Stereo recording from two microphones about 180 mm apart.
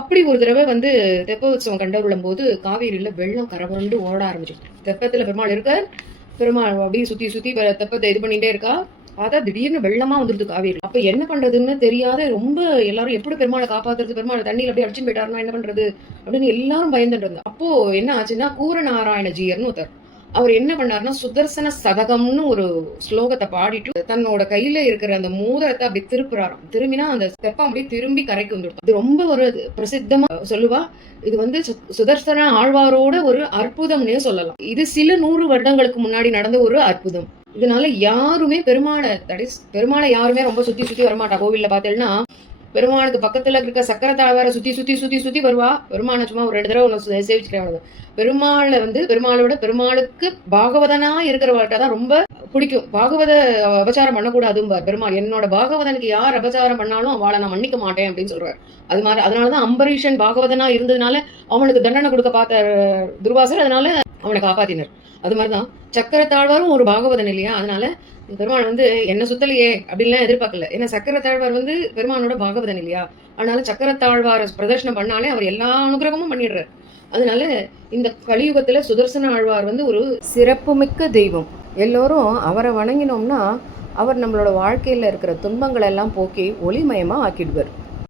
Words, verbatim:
அப்படி ஒரு தடவை வந்து தெப்ப உற்சவம் கண்டருளும் போது காவேரியில வெள்ளம் கரவண்டு ஓட ஆரம்பிச்சு. தெப்பத்துல பெருமாள் இருக்க, பெருமாள் அப்படியே சுத்தி சுத்தி தெப்பத்தை இது பண்ணிட்டே இருக்கா. பார்த்தா திடீர்னு வெள்ளமா வந்துருது காவேரி. அப்ப என்ன பண்றதுன்னு தெரியாத ரொம்ப எல்லாரும் எப்படி பெருமாளை காப்பாத்துறது, பெருமாள் தண்ணியில் அப்படியே அடிச்சு போயிட்டாருன்னா என்ன பண்றது அப்படின்னு எல்லாரும் பயந்துட்டு இருந்தா. அப்போ என்ன ஆச்சுன்னா கூரநாராயணஜீயர்னு ஒருத்தர், அவர் என்ன பண்ணாருன்னா சுதர்சன சதகம்னு ஒரு ஸ்லோகத்தை பாடிட்டு தன்னோட கையில இருக்கிற அந்த மோதிரத்தை அப்படி திருப்புறாராம். திரும்பினா அந்த தெப்பம் அப்படியே திரும்பி கரைக்கு வந்துடும். இது ரொம்ப ஒரு பிரசித்தமா சொல்லுவா. இது வந்து சுதர்சன ஆழ்வாரோட ஒரு அற்புதம்னே சொல்லலாம். இது சில நூறு வருடங்களுக்கு முன்னாடி நடந்த ஒரு அற்புதம். இதனால யாருமே பெருமாளை தடை பெருமாளை யாருமே ரொம்ப சுத்தி சுத்தி வரமாட்டா. கோவில்ல பாத்தீங்கன்னா பெருமானுக்கு பக்கத்துல இருக்க சக்கர தாழ்வார சுத்தி சுத்தி சுத்தி சுத்தி வருவா. பெருமானை சும்மா ஒரு ரெண்டு தடவை ஒன்று சேவிச்சுக்கிறேன். பெருமாளை வந்து பெருமாளோட பெருமாளுக்கு பாகவதனா இருக்கிறவர்கிட்ட தான் ரொம்ப பிடிக்கும். பாகவத அபச்சாரம் பண்ணக்கூடாதும் பெருமாள். என்னோட பாகவதனுக்கு யார் அபச்சாரம் பண்ணாலும் அவளை நான் மன்னிக்க மாட்டேன் அப்படின்னு சொல்றாரு. அது மாதிரி அதனாலதான் அம்பரீஷன் பாகவதனா இருந்ததுனால அவனுக்கு தண்டனை கொடுக்க பார்த்த துர்வாசர், அதனால அவனை காப்பாத்தினர். அது மாதிரிதான் சக்கர தாழ்வாரும் ஒரு பாகவதன் இல்லையா. அதனால பெருமாள் வந்து என்ன சுத்தலையே அப்படின்லாம் எதிர்பார்க்கல. ஏன்னா சக்கர தாழ்வார் வந்து பெருமானோட பாகவதன் இல்லையா. அதனால சக்கர தாழ்வார பிரதர்ஷனம் பண்ணாலே அவர் எல்லா அனுகிரகமும் பண்ணிடுறார். அதனால இந்த கலியுகத்துல சுதர்சன ஆழ்வார் வந்து ஒரு சிறப்புமிக்க தெய்வம். எல்லோரும் அவரை வணங்கினோம்னா அவர் நம்மளோட வாழ்க்கையில இருக்கிற துன்பங்கள் எல்லாம் போக்கி ஒளிமயமா ஆக்கிடுவார்.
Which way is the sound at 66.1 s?
50° right (ahead or behind).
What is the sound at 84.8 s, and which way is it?
A woman's voice, 10° right (ahead or behind).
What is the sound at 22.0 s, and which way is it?
Speech, 40° right (ahead or behind).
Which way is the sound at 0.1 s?
50° right (ahead or behind).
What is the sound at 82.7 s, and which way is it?
A woman's voice, 10° right (ahead or behind).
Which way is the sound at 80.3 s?
15° right (ahead or behind).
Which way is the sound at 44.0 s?
45° right (ahead or behind).